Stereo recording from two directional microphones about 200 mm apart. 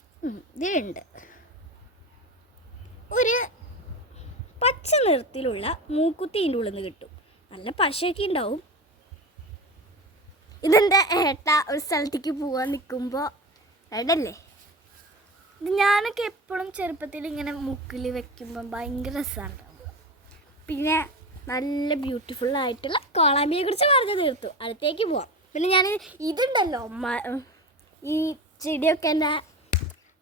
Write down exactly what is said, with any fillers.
ഇതിലുണ്ട്. ഒരു പച്ച നിറത്തിലുള്ള മൂക്കുത്തി ഇതിൻ്റെ ഉള്ളിൽ നിന്ന് കിട്ടും. നല്ല പശയൊക്കെ ഉണ്ടാവും. ഇതെൻ്റെ ഏട്ട ഒരു സ്ഥലത്തേക്ക് പോകാൻ നിൽക്കുമ്പോൾ ഏട്ടല്ലേ, ഇത് ഞാനൊക്കെ എപ്പോഴും ചെറുപ്പത്തിൽ ഇങ്ങനെ മുക്കിൽ വെക്കുമ്പോൾ ഭയങ്കര രസമാണ്. പിന്നെ നല്ല ബ്യൂട്ടിഫുള്ളായിട്ടുള്ള കോളാമ്പിയെ കുറിച്ച് പറഞ്ഞു തീർത്തു. അടുത്തേക്ക് പോവാം. പിന്നെ ഞാൻ ഇതുണ്ടല്ലോ, ഈ ചെടിയൊക്കെ എൻ്റെ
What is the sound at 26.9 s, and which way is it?
Speech, centre (ahead or behind).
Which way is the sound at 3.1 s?
40° left (ahead or behind).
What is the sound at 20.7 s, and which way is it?
A child's voice, 10° left (ahead or behind).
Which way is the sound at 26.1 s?
20° right (ahead or behind).